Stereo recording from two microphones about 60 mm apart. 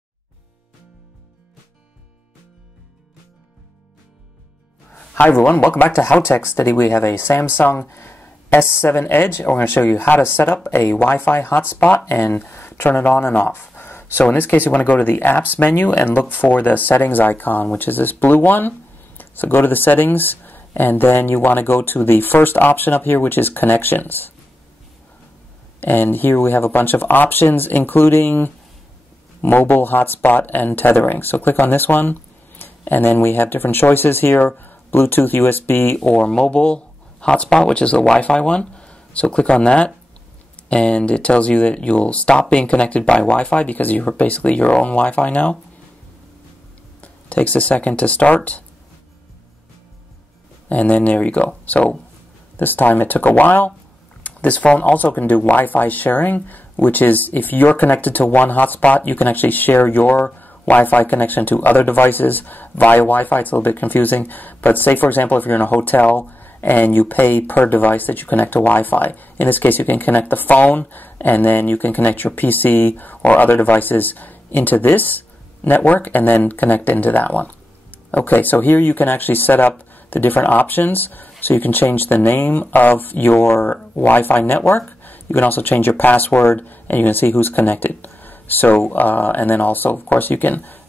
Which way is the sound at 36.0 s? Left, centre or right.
Centre.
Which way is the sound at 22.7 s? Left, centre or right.
Left.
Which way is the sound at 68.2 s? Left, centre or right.
Left.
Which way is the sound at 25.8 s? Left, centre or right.
Left.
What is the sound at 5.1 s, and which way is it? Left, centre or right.
A man's voice, left.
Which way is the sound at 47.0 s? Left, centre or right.
Left.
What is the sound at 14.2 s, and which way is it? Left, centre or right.
Speech, left.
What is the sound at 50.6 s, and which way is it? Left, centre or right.
Speech, left.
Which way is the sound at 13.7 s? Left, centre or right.
Left.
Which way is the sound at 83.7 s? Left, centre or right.
Left.